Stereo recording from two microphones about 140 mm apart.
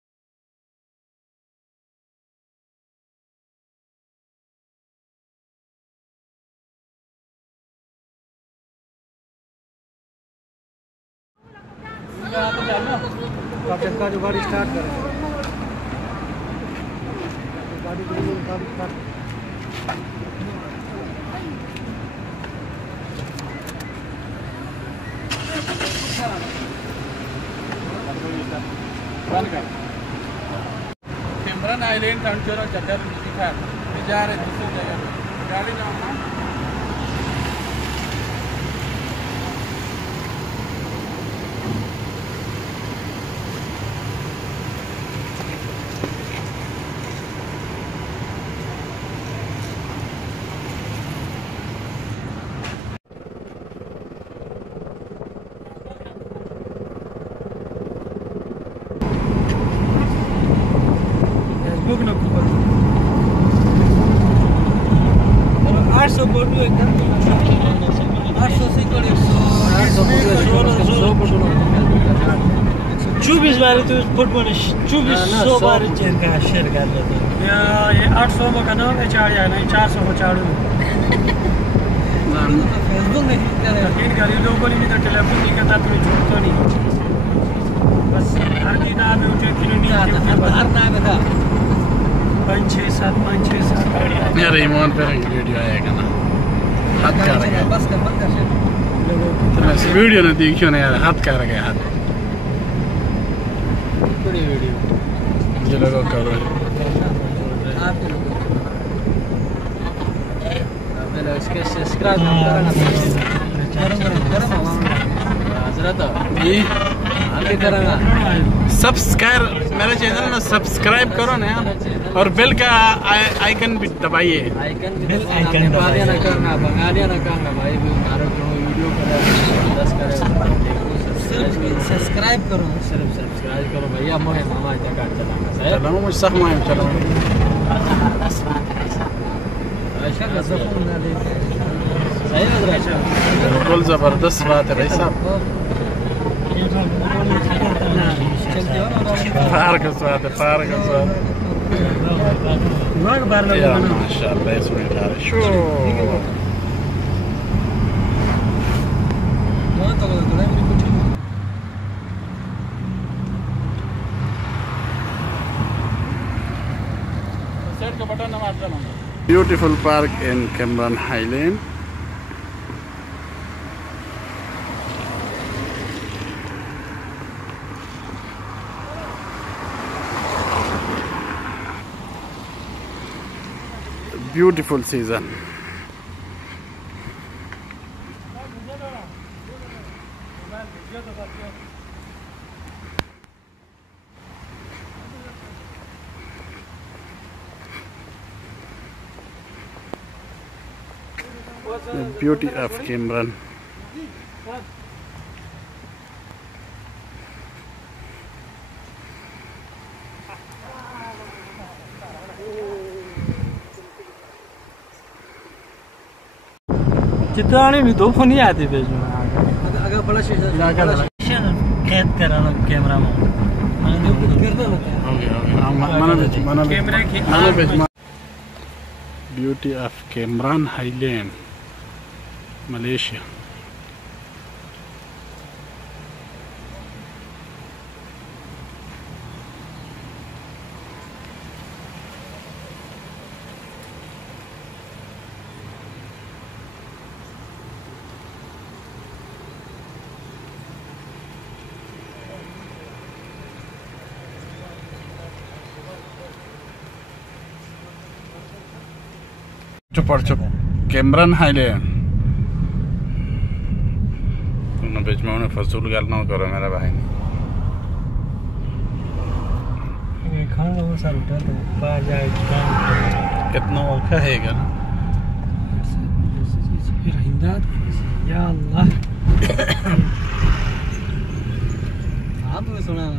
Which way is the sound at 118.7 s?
5° right (ahead or behind).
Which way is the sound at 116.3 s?
5° right (ahead or behind).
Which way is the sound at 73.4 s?
55° right (ahead or behind).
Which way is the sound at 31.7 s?
25° right (ahead or behind).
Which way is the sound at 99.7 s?
5° right (ahead or behind).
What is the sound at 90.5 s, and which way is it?
Speech, 35° right (ahead or behind).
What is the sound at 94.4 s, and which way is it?
Speech, 5° right (ahead or behind).